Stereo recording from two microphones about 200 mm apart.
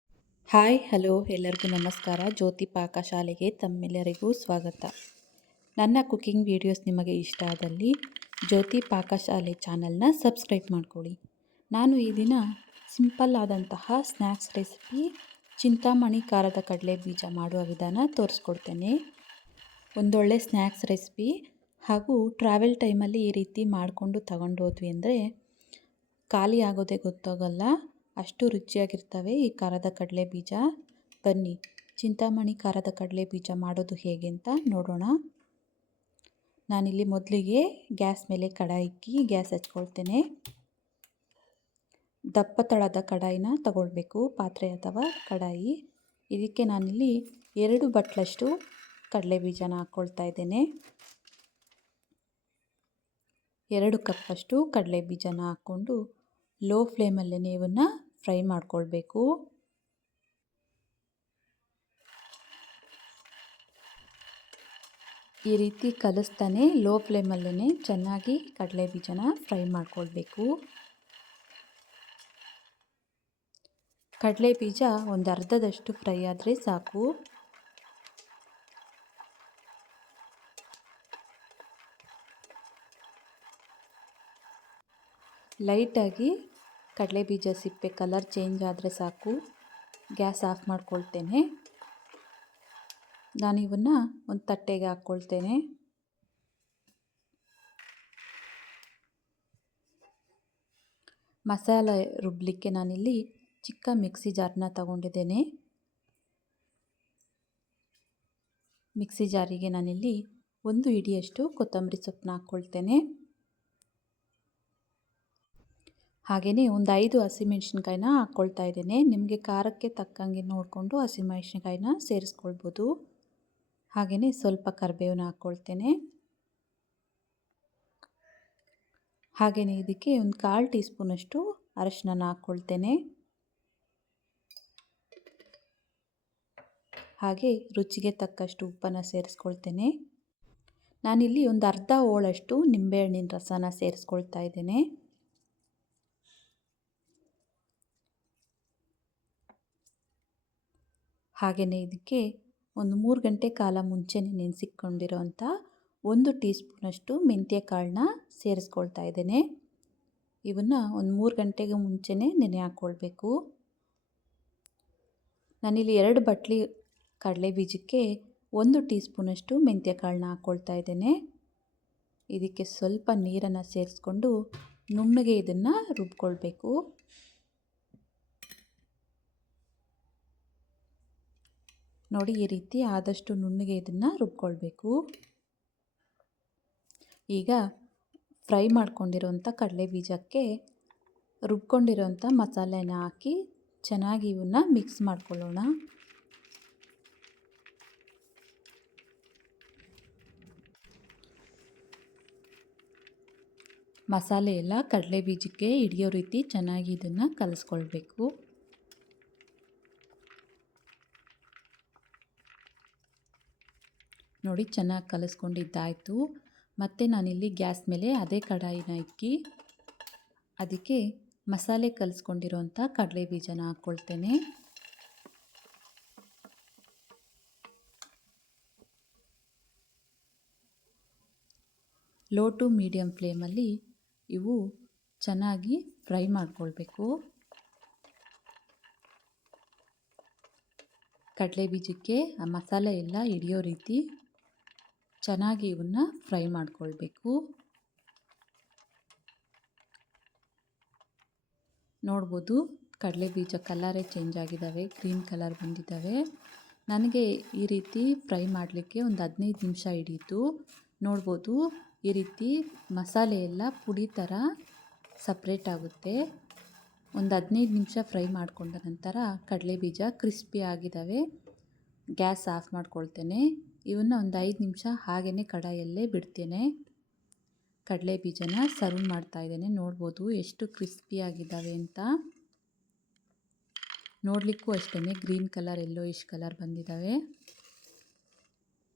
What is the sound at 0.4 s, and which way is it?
A woman's voice, 45° left (ahead or behind).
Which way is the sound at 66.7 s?
25° left (ahead or behind).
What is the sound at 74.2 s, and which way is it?
Speech, 30° left (ahead or behind).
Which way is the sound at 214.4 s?
25° left (ahead or behind).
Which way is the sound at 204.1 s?
25° left (ahead or behind).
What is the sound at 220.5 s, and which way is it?
A woman's voice, 25° left (ahead or behind).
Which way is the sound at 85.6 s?
30° left (ahead or behind).